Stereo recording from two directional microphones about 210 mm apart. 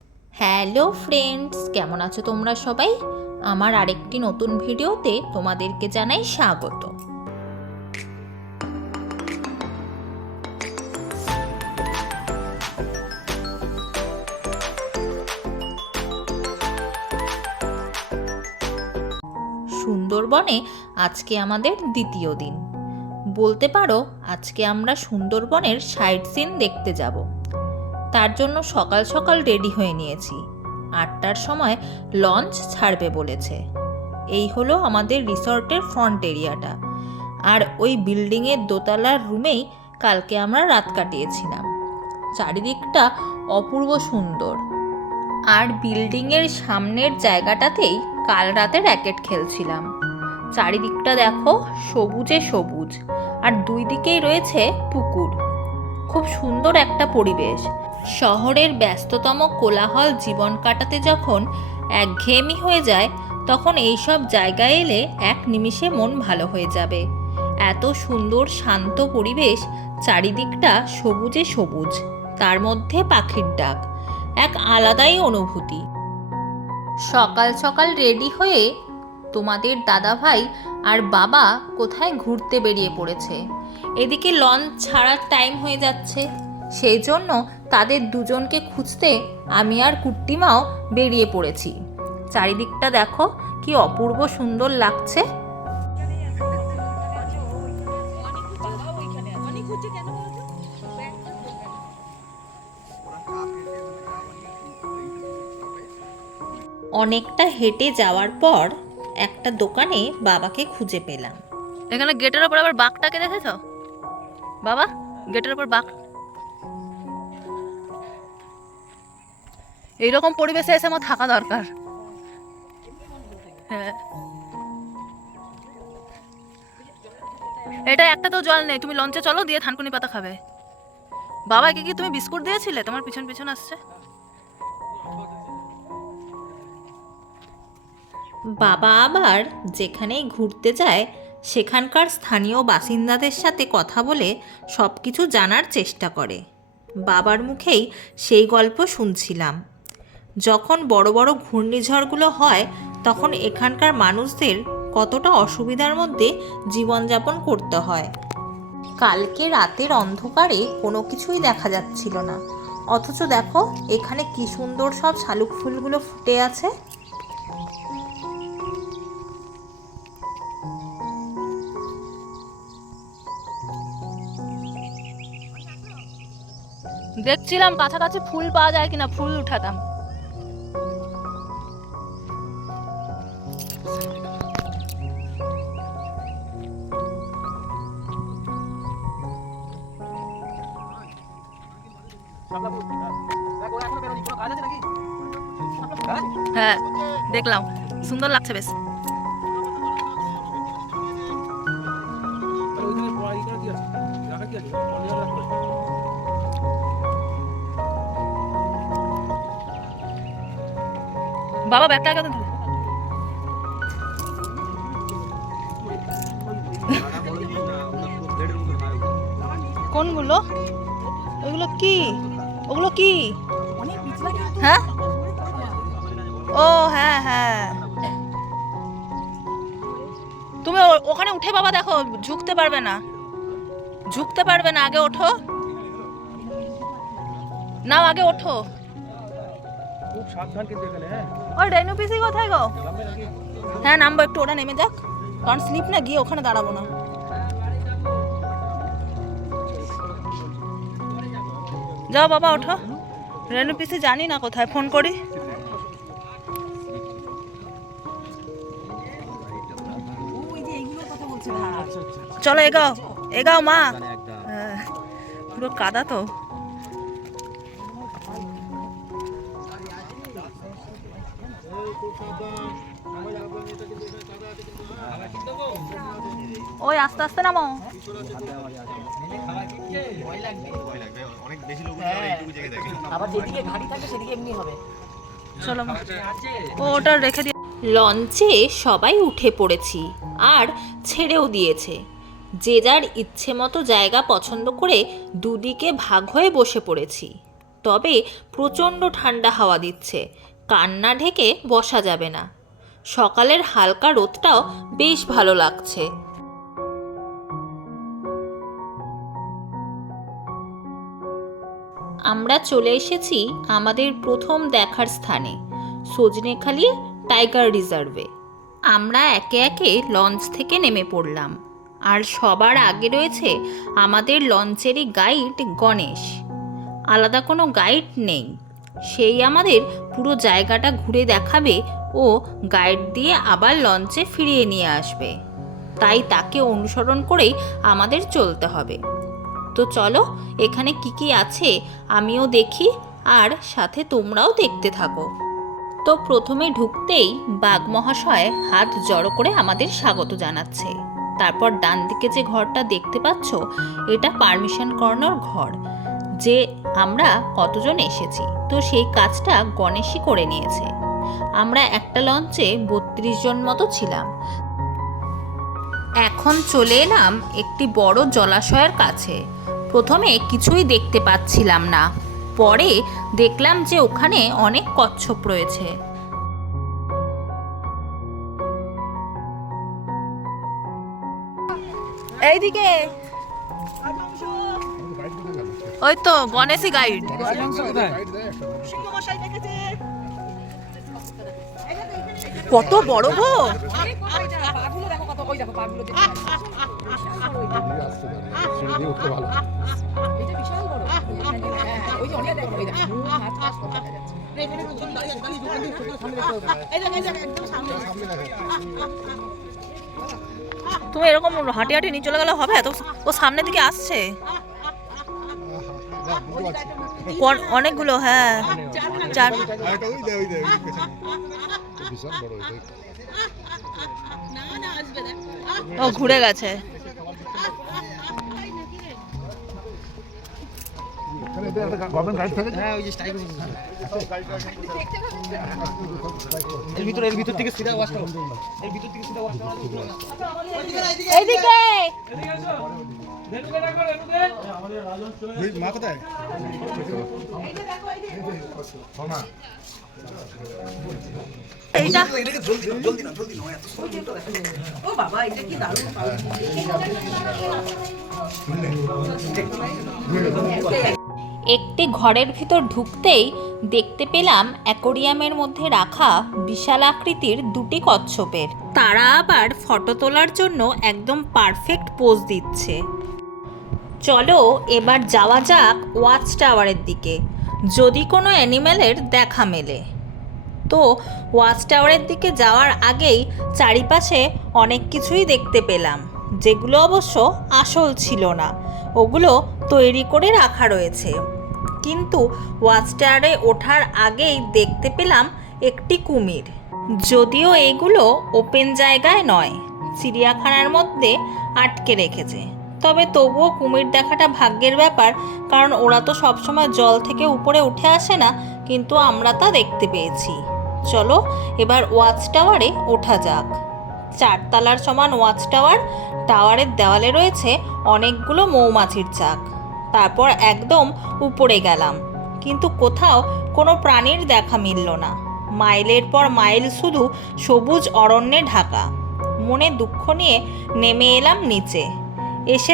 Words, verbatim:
Hello friends, কেমন আছো তোমরা সবাই? আমার আরেকটি নতুন ভিডিওতে তোমাদেরকে জানাই স্বাগত। সুন্দরবনে আজকে আমাদের দ্বিতীয় দিন। বলতে পারো আজকে আমরা সুন্দরবনের সাইট সিন দেখতে যাব। তার জন্য সকাল সকাল রেডি হয়ে নিয়েছি। আটটার সময় লঞ্চ ছাড়বে বলেছে। এই হলো আমাদের রিসর্টের ফ্রন্ট এরিয়াটা, আর ওই বিল্ডিংয়ের দোতলার রুমেই কালকে আমরা রাত কাটিয়েছিলাম। চারিদিকটা অপূর্ব সুন্দর, আর বিল্ডিংয়ের সামনের জায়গাটাতেই কাল রাতে র্যাকেট খেলছিলাম। চারিদিকটা দেখো সবুজে সবুজ, আর দুই দিকেই রয়েছে পুকুর। খুব সুন্দর একটা পরিবেশ। শহরের ব্যস্ততম কোলাহল জীবন কাটাতে যখন একঘেয়েমি হয়ে যায়, তখন এইসব জায়গায় এলে এক নিমিষে মন ভালো হয়ে যাবে। এত সুন্দর শান্ত পরিবেশ, চারিদিকটা সবুজে সবুজ, তার মধ্যে পাখির ডাক, এক আলাদাই অনুভূতি। সকাল সকাল রেডি হয়ে তোমাদের দাদাভাই আর বাবা কোথায় ঘুরতে বেরিয়ে পড়েছে। এদিকে লঞ্চ ছাড়ার টাইম হয়ে যাচ্ছে, সেই জন্য তাদের দুজনকে খুঁজতে আমি আর কুট্টিমাও বেরিয়ে পড়েছি। চারিদিকটা দেখো কি অপূর্ব সুন্দর লাগছে। অনেকটা হেঁটে যাওয়ার পর একটা দোকানে বাবাকে খুঁজে পেলাম। এখানে গেটের ওপর আবার বাঘটাকে দেখেছ বাবা? গেটের ওপর বাঘ। এইরকম পরিবেশে এসে আমার থাকা দরকার। হ্যাঁ, এটা একটা তো জল নেই। তুমি লঞ্চে চলো, দিয়ে থানকুনি পাতা খাবে। বাবাকে কি তুমি বিস্কুট দিয়েছিলে? তোমার পিছন পিছন আসছে। বাবা আবার যেখানেই ঘুরতে যায় সেখানকার স্থানীয় বাসিন্দাদের সাথে কথা বলে সব কিছু জানার চেষ্টা করে। বাবার মুখেই সেই গল্প শুনছিলাম। যখন বড় বড় ঘূর্ণিঝড়গুলো হয়, তখন এখানকার মানুষদের কতটা অসুবিধার মধ্যে জীবনযাপন করতে হয়। কালকে রাতের অন্ধকারে কোনো কিছুই দেখা যাচ্ছিল না, অথচ দেখো এখানে কি সুন্দর সব শালুক ফুলগুলো ফুটে আছে। দেখছিলাম কাছাকাছি ফুল পাওয়া যায় কিনা, ফুল উঠাতাম। হ্যাঁ দেখলাম, সুন্দর লাগছে বেশ। বাবা ব্যাগটা কেন দিলে? কোনগুলো? ওগুলো কি? ওগুলো কি? হ্যাঁ, ও হ্যাঁ হ্যাঁ, তুমি ওখানে উঠে বাবা দেখো, ঝুঁকতে পারবে না, ঝুঁকতে পারবে না। আগে ওঠো, নাও আগে ওঠো। খুব সাবধান কিন্তু এখানে। হ্যাঁ, ওই ডাইনো পিসি কোথায় গো? হ্যাঁ নামবো, একটু ওটা নেমে যাক, কারণ স্লিপ না গিয়ে ওখানে দাঁড়াবো না। যাও বাবা ওঠো। রেনু পিসি জানি না কোথায়, ফোন করি। চলো এগাও এগাও মা। পুরো কাদা তো। ওই আস্তে আস্তে নামো। আবার যেদিকে গাড়ি থাকে সেদিকে এমনি হবে। চলো ওটা রেখে দিয়ে। লঞ্চে সবাই উঠে পড়েছি আর ছেড়েও দিয়েছে। যে যার ইচ্ছে মতো জায়গা পছন্দ করে দুদিকে ভাগ হয়ে বসে পড়েছি। তবে প্রচণ্ড ঠান্ডা হাওয়া দিচ্ছে, কান্না ঢেকে বসা যাবে না। সকালের হালকা রোদটাও বেশ ভালো লাগছে। আমরা চলে এসেছি আমাদের প্রথম দেখার স্থানে, সজনেখালি টাইগার রিজার্ভে। আমরা একে একে লঞ্চ থেকে নেমে পড়লাম, আর সবার আগে রয়েছে আমাদের লঞ্চেরই গাইড গণেশ। আলাদা কোনো গাইড নেই, সেই আমাদের পুরো জায়গাটা ঘুরে দেখাবে ও গাইড দিয়ে আবার লঞ্চে ফিরিয়ে নিয়ে আসবে। তাই তাকে অনুসরণ করেই আমাদের চলতে হবে। তো চলো এখানে কি কি আছে আমিও দেখি, আর সাথে তোমরাও দেখতে থাকো। তো প্রথমে ঢুকতেই বাঘ মহাশয় হাত জড়ো করে আমাদের স্বাগত জানাচ্ছে। তারপর ডান দিকে যে ঘরটা দেখতে পাচ্ছ, এটা পারমিশন করানোর ঘর, যে আমরা কতজন এসেছি। তো সেই কাজটা গণেশই করে নিয়েছে। আমরা একটা লঞ্চে বত্রিশ জন মতো ছিলাম। এখন চলে এলাম একটি বড় জলাশয়ের কাছে। প্রথমে কিছুই দেখতে পাচ্ছিলাম না, পরে দেখলাম যে ওখানে অনেক কচ্ছপ রয়েছে। এইদিকে ওই তো গণেশই গাইড। কত বড় গো! তুমি এরকম হাঁটি হাঁটি নিয়ে চলে গেলে হবে? এত ও সামনের দিকে আসছে অনেকগুলো। হ্যাঁ, চার ও ঘুরে গেছে। একটি ঘরের ভিতর ঢুকতেই দেখতে পেলাম অ্যাকোরিয়ামের মধ্যে রাখা বিশাল আকৃতির দুটি কচ্ছপের। তারা আবার ফটো তোলার জন্য একদম পারফেক্ট পোজ দিচ্ছে। চলো এবার যাওয়া যাক ওয়াচ টাওয়ারের দিকে, যদি কোনো অ্যানিমেলের দেখা মেলে। তো ওয়াচ টাওয়ারের দিকে যাওয়ার আগেই চারিপাশে অনেক কিছুই দেখতে পেলাম, যেগুলো অবশ্য আসল ছিল না, ওগুলো তৈরি করে রাখা রয়েছে। কিন্তু ওয়াচ টাওয়ারে ওঠার আগেই দেখতে পেলাম একটি কুমির। যদিও এগুলো ওপেন জায়গায় নয়, চিড়িয়াখানার মধ্যে আটকে রেখেছে, তবে তবুও কুমির দেখাটা ভাগ্যের ব্যাপার, কারণ ওরা তো সবসময় জল থেকে উপরে উঠে আসে না, কিন্তু আমরা তা দেখতে পেয়েছি। চলো এবার ওয়াচ টাওয়ারে ওঠা যাক। চারতলার সমান ওয়াচ টাওয়ার। টাওয়ারের দেওয়ালে রয়েছে অনেকগুলো মৌমাছির চাক। তারপর একদম উপরে গেলাম, কিন্তু কোথাও কোনো প্রাণীর দেখা মিলল না। মাইলের পর মাইল শুধু সবুজ অরণ্যে ঢাকা। মনে দুঃখ নিয়ে নেমে এলাম নিচে। এসে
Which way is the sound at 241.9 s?
15° left (ahead or behind).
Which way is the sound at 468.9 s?
45° right (ahead or behind).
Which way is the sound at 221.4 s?
30° left (ahead or behind).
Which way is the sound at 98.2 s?
30° left (ahead or behind).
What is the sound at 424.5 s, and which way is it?
Music, 60° left (ahead or behind).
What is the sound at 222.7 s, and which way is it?
Speech, 30° left (ahead or behind).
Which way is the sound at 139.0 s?
30° right (ahead or behind).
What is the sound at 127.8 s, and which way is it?
Speech, 5° left (ahead or behind).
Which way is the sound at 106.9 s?
30° right (ahead or behind).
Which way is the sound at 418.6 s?
60° left (ahead or behind).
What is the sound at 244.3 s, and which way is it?
Speech, 20° right (ahead or behind).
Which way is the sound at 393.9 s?
50° left (ahead or behind).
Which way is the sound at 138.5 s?
35° right (ahead or behind).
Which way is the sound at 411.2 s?
5° left (ahead or behind).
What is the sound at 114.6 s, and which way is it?
Speech, 5° left (ahead or behind).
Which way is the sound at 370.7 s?
40° right (ahead or behind).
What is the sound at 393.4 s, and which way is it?
Speech, 5° left (ahead or behind).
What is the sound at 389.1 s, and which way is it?
Music, 30° left (ahead or behind).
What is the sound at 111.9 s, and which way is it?
A woman's voice, centre (ahead or behind).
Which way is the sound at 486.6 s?
30° right (ahead or behind).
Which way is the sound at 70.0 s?
35° right (ahead or behind).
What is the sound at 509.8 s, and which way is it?
A woman's voice, 40° right (ahead or behind).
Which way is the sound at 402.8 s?
55° left (ahead or behind).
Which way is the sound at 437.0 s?
40° left (ahead or behind).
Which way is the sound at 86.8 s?
15° right (ahead or behind).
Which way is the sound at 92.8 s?
10° right (ahead or behind).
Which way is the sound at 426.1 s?
Centre (ahead or behind).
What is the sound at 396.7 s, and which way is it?
Speech, 50° left (ahead or behind).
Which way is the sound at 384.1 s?
40° right (ahead or behind).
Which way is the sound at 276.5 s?
15° left (ahead or behind).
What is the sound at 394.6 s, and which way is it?
Music, 45° left (ahead or behind).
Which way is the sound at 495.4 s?
40° right (ahead or behind).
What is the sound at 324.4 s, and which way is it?
Speech, 40° right (ahead or behind).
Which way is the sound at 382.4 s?
15° right (ahead or behind).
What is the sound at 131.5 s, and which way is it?
Speech, 15° left (ahead or behind).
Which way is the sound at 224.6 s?
10° left (ahead or behind).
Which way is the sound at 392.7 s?
15° left (ahead or behind).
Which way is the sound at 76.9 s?
15° right (ahead or behind).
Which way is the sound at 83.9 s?
30° right (ahead or behind).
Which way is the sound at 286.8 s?
25° left (ahead or behind).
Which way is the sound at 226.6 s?
15° left (ahead or behind).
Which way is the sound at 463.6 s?
25° right (ahead or behind).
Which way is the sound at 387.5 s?
45° left (ahead or behind).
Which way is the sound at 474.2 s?
40° right (ahead or behind).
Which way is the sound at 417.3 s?
Centre (ahead or behind).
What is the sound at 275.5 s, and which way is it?
Music, 60° left (ahead or behind).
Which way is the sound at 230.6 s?
10° left (ahead or behind).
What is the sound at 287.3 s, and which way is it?
Speech, 5° left (ahead or behind).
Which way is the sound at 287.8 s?
30° right (ahead or behind).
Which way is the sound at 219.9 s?
30° left (ahead or behind).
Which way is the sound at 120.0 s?
15° left (ahead or behind).